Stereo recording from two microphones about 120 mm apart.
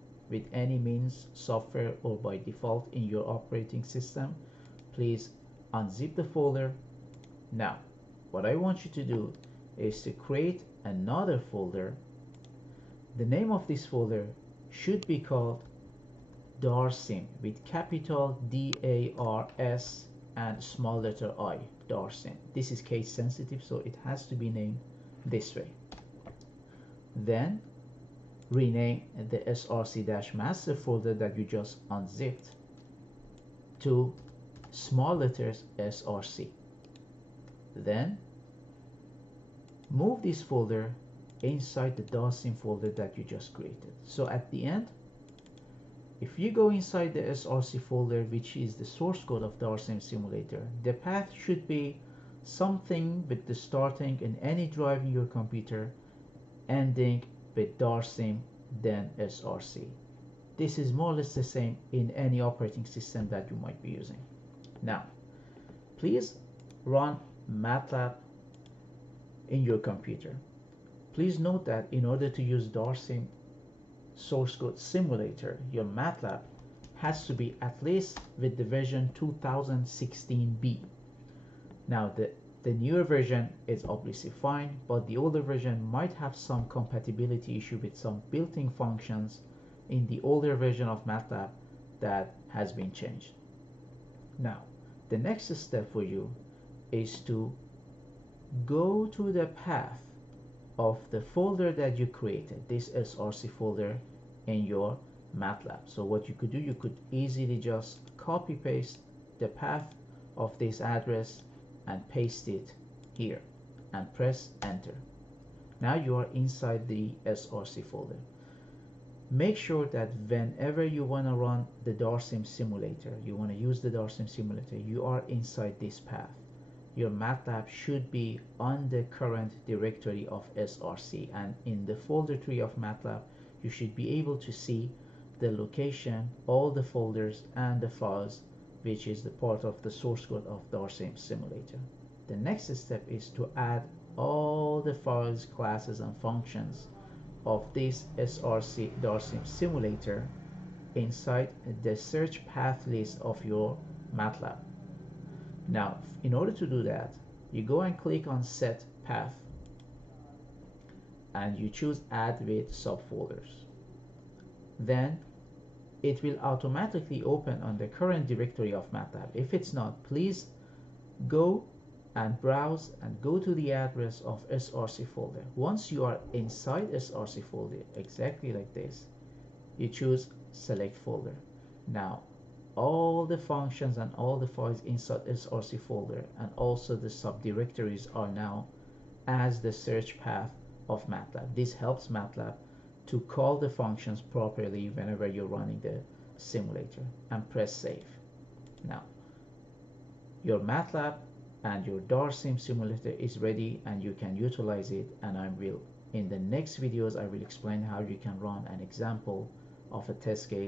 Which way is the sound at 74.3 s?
20° left (ahead or behind).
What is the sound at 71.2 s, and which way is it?
Speech, 5° left (ahead or behind).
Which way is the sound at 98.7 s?
10° left (ahead or behind).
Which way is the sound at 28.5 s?
5° left (ahead or behind).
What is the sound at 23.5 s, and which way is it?
Speech, 5° left (ahead or behind).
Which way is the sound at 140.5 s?
15° left (ahead or behind).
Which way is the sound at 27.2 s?
10° left (ahead or behind).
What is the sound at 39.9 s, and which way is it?
Speech, 10° left (ahead or behind).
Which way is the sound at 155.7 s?
5° left (ahead or behind).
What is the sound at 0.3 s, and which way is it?
Speech, 5° left (ahead or behind).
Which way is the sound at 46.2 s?
10° left (ahead or behind).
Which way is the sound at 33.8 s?
10° left (ahead or behind).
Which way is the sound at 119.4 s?
10° left (ahead or behind).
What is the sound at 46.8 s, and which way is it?
Speech, 5° left (ahead or behind).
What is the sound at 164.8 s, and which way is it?
Speech, 5° left (ahead or behind).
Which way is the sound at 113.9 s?
5° left (ahead or behind).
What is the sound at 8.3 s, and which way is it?
Speech, 10° left (ahead or behind).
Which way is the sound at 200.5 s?
10° left (ahead or behind).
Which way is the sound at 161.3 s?
5° left (ahead or behind).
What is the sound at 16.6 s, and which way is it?
Speech, 5° left (ahead or behind).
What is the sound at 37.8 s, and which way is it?
Speech, 10° left (ahead or behind).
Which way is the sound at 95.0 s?
10° left (ahead or behind).